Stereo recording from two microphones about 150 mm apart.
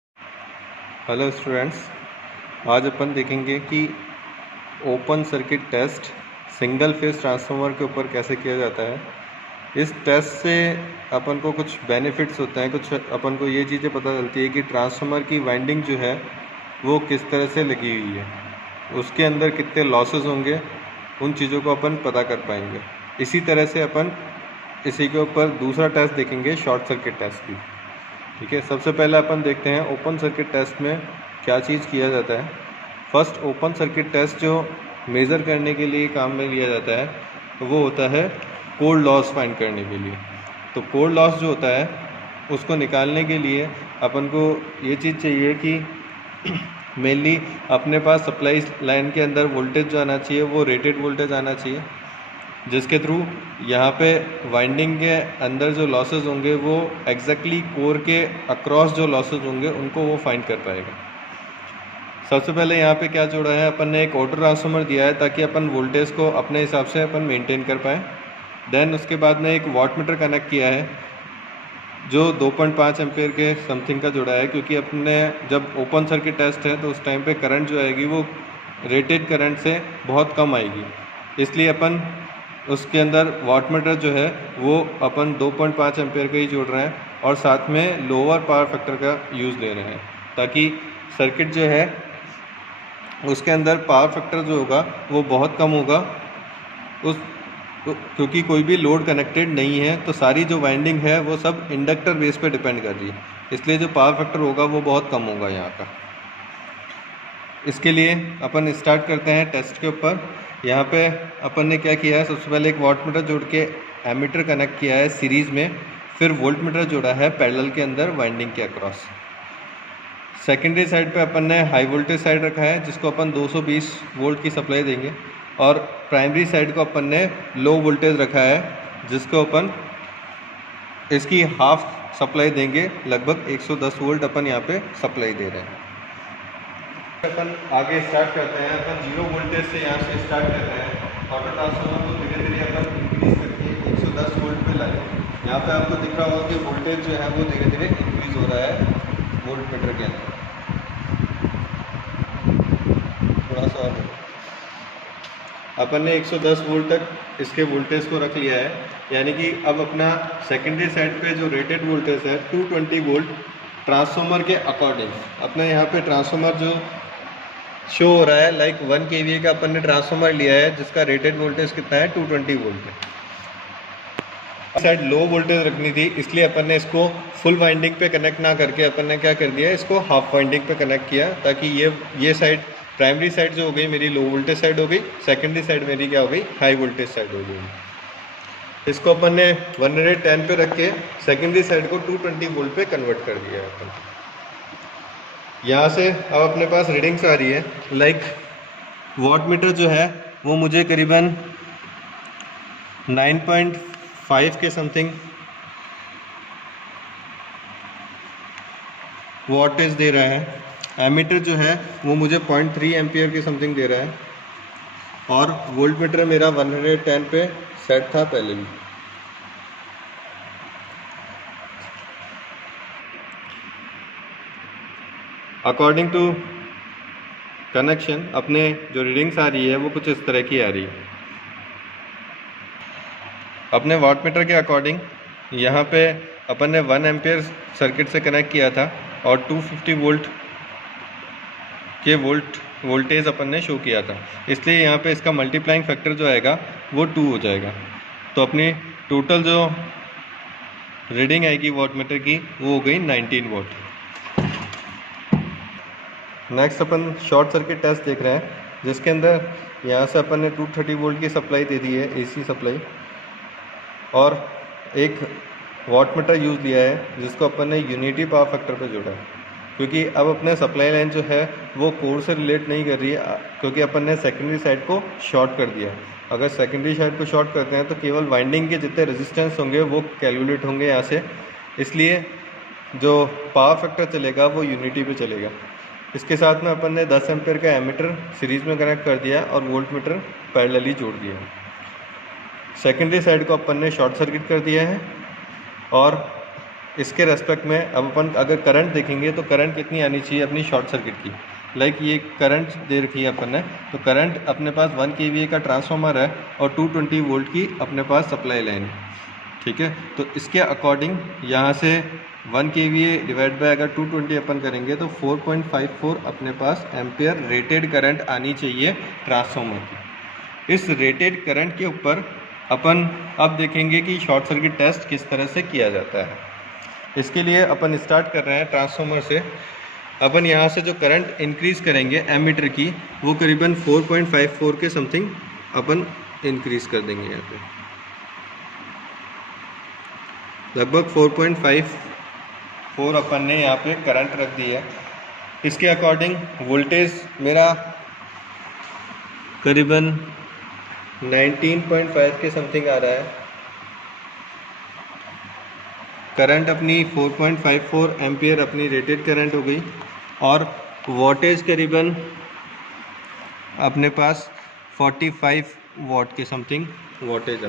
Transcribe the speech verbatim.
Hello students, आज अपन देखेंगे कि open circuit test single phase transformer के ऊपर कैसे किया जाता है। इस टेस्ट से अपन को कुछ बेनिफिट्स होते हैं, कुछ अपन को ये चीज़ें पता चलती है कि ट्रांसफार्मर की वाइंडिंग जो है वो किस तरह से लगी हुई है, उसके अंदर कितने लॉसेस होंगे, उन चीज़ों को अपन पता कर पाएंगे। इसी तरह से अपन इसी के ऊपर दूसरा टेस्ट देखेंगे, शॉर्ट सर्किट टेस्ट भी। ठीक है, सबसे पहले अपन देखते हैं ओपन सर्किट टेस्ट में क्या चीज़ किया जाता है। फर्स्ट ओपन सर्किट टेस्ट जो मेज़र करने के लिए काम में लिया जाता है तो वो होता है कोर लॉस फाइंड करने के लिए। तो कोर लॉस जो होता है उसको निकालने के लिए अपन को ये चीज़ चाहिए कि मेनली अपने पास सप्लाई लाइन के अंदर वोल्टेज जो आना चाहिए वो रेटेड वोल्टेज आना चाहिए, जिसके थ्रू यहाँ पे वाइंडिंग के अंदर जो लॉसेस होंगे वो एग्जैक्टली कोर के अक्रॉस जो लॉसेस होंगे उनको वो फाइंड कर पाएगा। सबसे पहले यहाँ पे क्या जोड़ा है, अपन ने एक ऑटो ट्रांसफार्मर दिया है ताकि अपन वोल्टेज को अपने हिसाब से अपन मेंटेन कर पाएँ। देन उसके बाद में एक वाट मीटर कनेक्ट किया है जो दो पॉइंट पाँच एम्पेयर के समथिंग का जोड़ा है, क्योंकि अपने जब ओपन सर्किट टेस्ट है तो उस टाइम पे करंट जो आएगी वो रेटेड करंट से बहुत कम आएगी, इसलिए अपन उसके अंदर वाट मीटर जो है वो अपन दो पॉइंट पाँच एम्पेयर का ही जोड़ रहे हैं और साथ में लोअर पावर फैक्टर का यूज़ ले रहे हैं ताकि सर्किट जो है उसके अंदर पावर फैक्टर जो होगा वो बहुत कम होगा उस तो, क्योंकि कोई भी लोड कनेक्टेड नहीं है तो सारी जो वाइंडिंग है वो सब इंडक्टर बेस पे डिपेंड कर रही है, इसलिए जो पावर फैक्टर होगा वो बहुत कम होगा यहाँ का। इसके लिए अपन स्टार्ट करते हैं टेस्ट के ऊपर। यहाँ पे अपन ने क्या किया है, सबसे पहले एक वाट मीटर जोड़ के एमीटर कनेक्ट किया है सीरीज़ में, फिर वोल्ट मीटर जोड़ा है पैरेलल के अंदर वाइंडिंग के अक्रॉस। सेकेंडरी साइड पे अपन ने हाई वोल्टेज साइड रखा है जिसको अपन दो सौ बीस वोल्ट की सप्लाई देंगे, और प्राइमरी साइड को अपन ने लो वोल्टेज रखा है जिसको अपन इसकी हाफ सप्लाई देंगे, लगभग एक सौ दस वोल्ट अपन यहाँ पे सप्लाई दे रहे हैं। अपन आगे स्टार्ट करते हैं, अपन जीरो वोल्टेज से यहाँ से स्टार्ट करते हैं। ऑटो ट्रांसफार्मर को धीरे धीरे अपन इंक्रीज करके एक सौ दस वोल्ट पे लाए। यहाँ पे आपको दिख रहा होगा कि वोल्टेज जो है वो धीरे धीरे इंक्रीज हो रहा है वोल्ट मीटर के अंदर। थोड़ा सा और अपन ने एक सौ दस वोल्ट तक इसके वोल्टेज को रख लिया है, यानी कि अब अपना सेकेंडरी साइड पे जो रेटेड वोल्टेज है दो सौ बीस वोल्ट ट्रांसफार्मर के अकॉर्डिंग। अपने यहाँ पे ट्रांसफार्मर जो शो हो रहा है लाइक वन के वी ए का अपन ने ट्रांसफार्मर लिया है जिसका रेटेड वोल्टेज कितना है दो सौ बीस वोल्ट है। साइड लो वोल्टेज रखनी थी, इसलिए अपन ने इसको फुल वाइंडिंग पे कनेक्ट ना करके अपन ने क्या कर दिया, इसको हाफ वाइंडिंग पे कनेक्ट किया ताकि ये ये साइड प्राइमरी साइड जो हो गई मेरी लो वोल्टेज साइड हो गई, सेकेंडरी साइड मेरी क्या हो गई, हाई वोल्टेज साइड हो गई। इसको अपन ने एक सौ दस पे रख के सेकेंडरी साइड को दो सौ बीस वोल्ट पे कन्वर्ट कर दिया है अपन। यहाँ से अब अपने पास रीडिंग्स आ रही है, लाइक वाट मीटर जो है वो मुझे करीबन नाइन पॉइंट फाइव के समथिंग। वोल्टेज दे रहा है। एमीटर जो है वो मुझे पॉइंट थ्री एम्पियर के समथिंग दे रहा है और वोल्ट मीटर मेरा वन हंड्रेड टेन पे सेट था पहले भी। अकॉर्डिंग टू कनेक्शन अपने जो रीडिंग्स आ रही है वो कुछ इस तरह की आ रही है। अपने वाट मीटर के अकॉर्डिंग यहाँ पे अपन ने वन एम्पियर सर्किट से कनेक्ट किया था और टू फिफ्टी वोल्ट के वोल्ट वोल्टेज अपन ने शो किया था, इसलिए यहाँ पे इसका मल्टीप्लाइंग फैक्टर जो आएगा वो टू हो जाएगा। तो अपनी टोटल जो रीडिंग आएगी वाट मीटर की वो हो गई नाइनटीन वोल्ट। नेक्स्ट अपन शॉर्ट सर्किट टेस्ट देख रहे हैं, जिसके अंदर यहाँ से अपन ने टू थर्टी वोल्ट की सप्लाई दे दी है, एसी सप्लाई, और एक वाट मीटर यूज़ लिया है जिसको अपन ने यूनिटी पावर फैक्टर पे जोड़ा है, क्योंकि अब अपने सप्लाई लाइन जो है वो कोर से रिलेट नहीं कर रही है, क्योंकि अपन ने सेकेंडरी साइड को शॉर्ट कर दिया। अगर सेकेंडरी साइड को शॉर्ट करते हैं तो केवल वाइंडिंग के जितने रेजिस्टेंस होंगे वो कैलकुलेट होंगे यहाँ से, इसलिए जो पावर फैक्टर चलेगा वो यूनिटी पे चलेगा। इसके साथ में अपन ने दस एम्पियर का एमीटर सीरीज़ में कनेक्ट कर दिया और वोल्ट मीटर पैरेलली जोड़ दिया। सेकेंडरी साइड को अपन ने शॉर्ट सर्किट कर दिया है और इसके रेस्पेक्ट में अब अपन अगर करंट देखेंगे तो करंट कितनी आनी चाहिए अपनी शॉर्ट सर्किट की। लाइक ये करंट दे रखी है अपन ने, तो करंट अपने पास वन के वी ए का ट्रांसफार्मर है और टू ट्वेंटी वोल्ट की अपने पास सप्लाई लाइन है, ठीक है। तो इसके अकॉर्डिंग यहाँ से वन के वी ए डिवाइड बाय अगर टू ट्वेंटी अपन करेंगे तो फोर पॉइंट फाइव फोर अपने पास एम्पियर रेटेड करंट आनी चाहिए ट्रांसफार्मर की। इस रेटेड करंट के ऊपर अपन अब देखेंगे कि शॉर्ट सर्किट टेस्ट किस तरह से किया जाता है। इसके लिए अपन स्टार्ट कर रहे हैं ट्रांसफार्मर से। अपन यहाँ से जो करंट इंक्रीज़ करेंगे एमीटर की वो करीबन फोर पॉइंट फाइव फोर के समथिंग अपन इंक्रीज़ कर देंगे। यहाँ पे लगभग फोर पॉइंट फाइव फोर अपन ने यहाँ पे करंट रख दी है। इसके अकॉर्डिंग वोल्टेज मेरा करीबन नाइनटीन पॉइंट फाइव के समथिंग आ रहा है। करंट अपनी four point five four ampere अपनी रेटेड करंट हो गई और वोल्टेज करीबन अपने पास फोर्टी फाइव वॉट के समथिंग वोल्टेज है।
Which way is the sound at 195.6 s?
60° left (ahead or behind).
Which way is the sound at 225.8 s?
35° left (ahead or behind).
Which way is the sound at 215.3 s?
60° left (ahead or behind).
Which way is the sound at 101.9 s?
45° left (ahead or behind).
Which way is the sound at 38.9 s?
25° left (ahead or behind).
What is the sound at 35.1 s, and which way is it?
A man's voice, 35° left (ahead or behind).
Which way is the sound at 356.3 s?
90° left.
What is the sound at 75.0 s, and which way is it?
A man's voice, 50° left (ahead or behind).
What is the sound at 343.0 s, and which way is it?
A man's voice, 55° left (ahead or behind).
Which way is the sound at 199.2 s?
50° left (ahead or behind).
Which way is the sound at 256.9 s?
25° left (ahead or behind).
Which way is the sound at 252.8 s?
45° left (ahead or behind).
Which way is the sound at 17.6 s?
40° left (ahead or behind).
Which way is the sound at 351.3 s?
85° left.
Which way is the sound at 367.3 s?
30° left (ahead or behind).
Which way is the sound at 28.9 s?
40° left (ahead or behind).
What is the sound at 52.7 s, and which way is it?
A man's voice, 50° left (ahead or behind).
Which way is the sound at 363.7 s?
90° left.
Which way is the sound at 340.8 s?
65° left (ahead or behind).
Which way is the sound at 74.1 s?
35° left (ahead or behind).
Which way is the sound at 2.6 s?
35° left (ahead or behind).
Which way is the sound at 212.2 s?
90° left.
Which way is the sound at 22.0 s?
20° left (ahead or behind).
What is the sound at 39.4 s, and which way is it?
A man's voice, 35° left (ahead or behind).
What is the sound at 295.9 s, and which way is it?
A man's voice, 60° left (ahead or behind).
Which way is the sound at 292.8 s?
60° left (ahead or behind).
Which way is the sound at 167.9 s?
80° left.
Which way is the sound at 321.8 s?
50° left (ahead or behind).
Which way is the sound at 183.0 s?
65° left (ahead or behind).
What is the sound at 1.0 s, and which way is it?
A man's voice, 35° left (ahead or behind).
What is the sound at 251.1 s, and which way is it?
A man's voice, 45° left (ahead or behind).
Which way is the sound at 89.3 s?
55° left (ahead or behind).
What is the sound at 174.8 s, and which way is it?
A man's voice, 65° left (ahead or behind).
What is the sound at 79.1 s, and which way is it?
A man's voice, 45° left (ahead or behind).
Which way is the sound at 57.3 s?
30° left (ahead or behind).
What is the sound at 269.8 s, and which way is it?
A man's voice, 55° left (ahead or behind).